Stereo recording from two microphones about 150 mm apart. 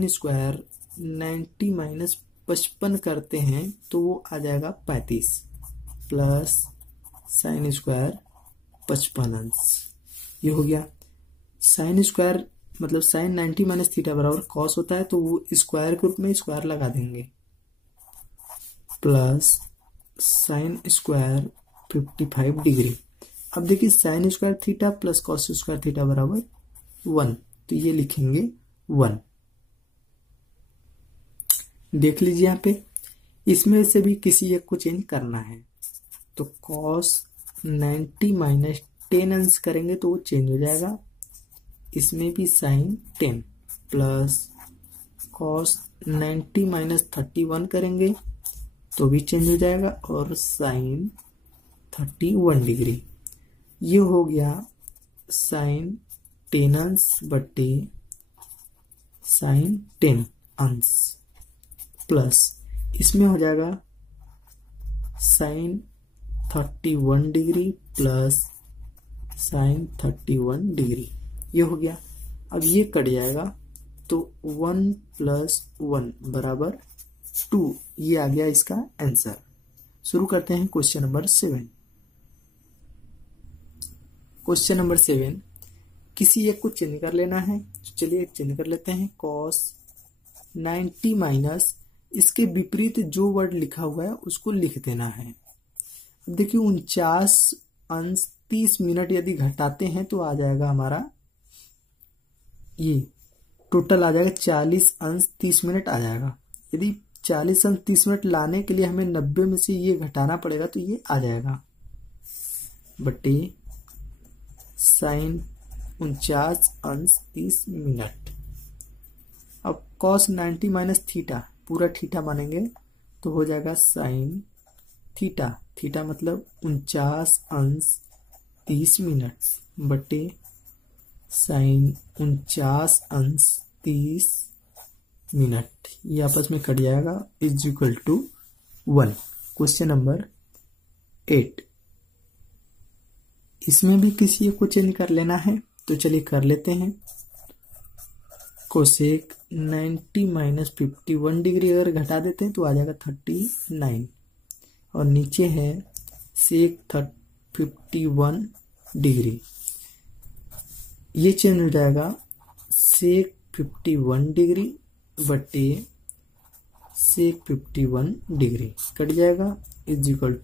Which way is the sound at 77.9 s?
20° left (ahead or behind).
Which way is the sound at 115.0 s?
35° left (ahead or behind).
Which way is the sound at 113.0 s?
35° left (ahead or behind).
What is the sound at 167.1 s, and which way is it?
Speech, 40° left (ahead or behind).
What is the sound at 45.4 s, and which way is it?
Speech, 40° left (ahead or behind).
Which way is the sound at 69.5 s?
35° left (ahead or behind).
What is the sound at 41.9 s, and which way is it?
Speech, 40° left (ahead or behind).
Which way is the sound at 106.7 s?
30° left (ahead or behind).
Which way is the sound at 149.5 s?
40° left (ahead or behind).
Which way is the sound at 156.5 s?
35° left (ahead or behind).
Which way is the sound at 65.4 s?
35° left (ahead or behind).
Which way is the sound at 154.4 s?
35° left (ahead or behind).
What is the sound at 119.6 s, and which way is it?
Speech, 35° left (ahead or behind).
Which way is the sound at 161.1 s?
35° left (ahead or behind).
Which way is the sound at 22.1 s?
40° left (ahead or behind).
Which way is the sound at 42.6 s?
35° left (ahead or behind).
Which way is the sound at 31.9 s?
35° left (ahead or behind).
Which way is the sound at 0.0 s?
40° left (ahead or behind).